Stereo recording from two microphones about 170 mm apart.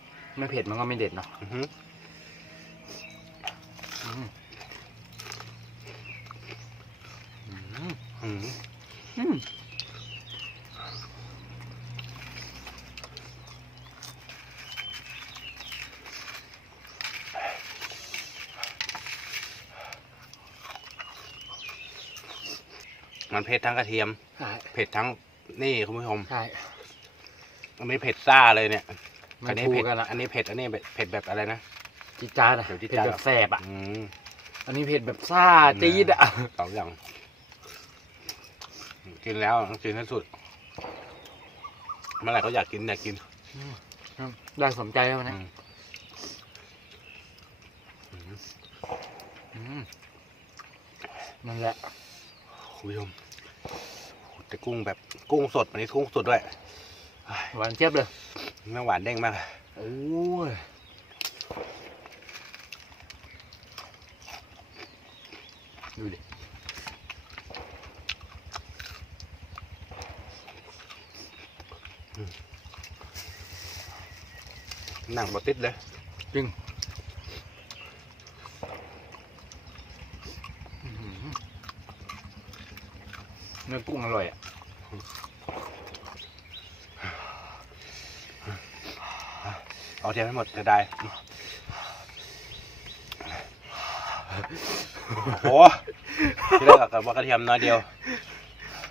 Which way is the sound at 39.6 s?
5° left (ahead or behind).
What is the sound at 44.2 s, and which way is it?
A man's voice, 20° right (ahead or behind).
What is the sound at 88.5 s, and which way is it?
Dog, centre (ahead or behind).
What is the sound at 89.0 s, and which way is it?
Dog, 15° right (ahead or behind).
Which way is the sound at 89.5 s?
Centre (ahead or behind).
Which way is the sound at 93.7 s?
15° right (ahead or behind).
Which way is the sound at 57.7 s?
15° right (ahead or behind).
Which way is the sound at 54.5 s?
Centre (ahead or behind).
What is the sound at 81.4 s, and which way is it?
Clip-clop, 5° left (ahead or behind).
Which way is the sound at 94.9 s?
15° right (ahead or behind).